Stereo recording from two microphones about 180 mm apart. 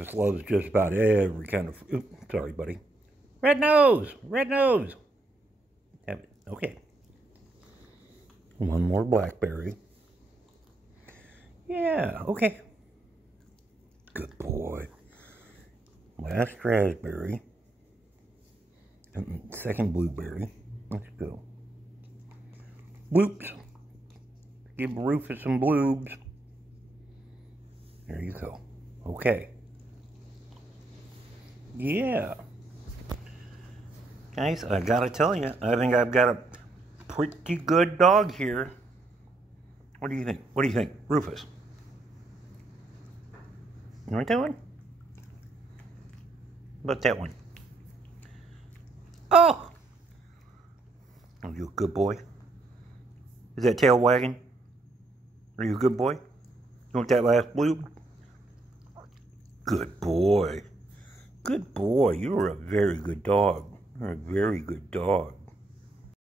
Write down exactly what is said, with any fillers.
This loves just about every kind of fruit. Sorry, buddy. Red nose! Red nose! Have it. Okay. One more blackberry. Yeah, okay. Good boy. Last raspberry. And second blueberry. Let's go. Whoops. Give Rufus some bloobs. There you go. Okay. Yeah. Guys, I gotta tell you, I think I've got a pretty good dog here. What do you think? What do you think, Rufus? You want that one? What about that one? Oh! Are you a good boy? Is that tail wagging? Are you a good boy? You want that last bloob? Good boy. Good boy. You're a very good dog. You're a very good dog.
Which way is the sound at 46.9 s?
Centre (ahead or behind).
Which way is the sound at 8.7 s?
Centre (ahead or behind).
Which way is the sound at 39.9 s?
5° left (ahead or behind).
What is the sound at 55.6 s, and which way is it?
Speech, centre (ahead or behind).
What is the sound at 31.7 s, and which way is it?
Speech, 10° right (ahead or behind).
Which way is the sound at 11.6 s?
10° right (ahead or behind).